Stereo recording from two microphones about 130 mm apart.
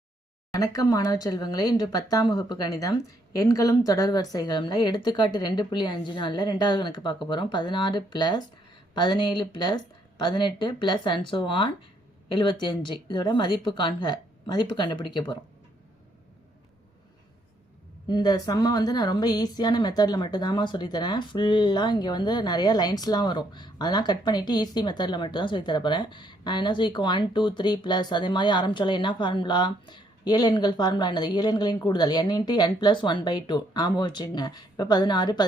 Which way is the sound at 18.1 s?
30° left (ahead or behind).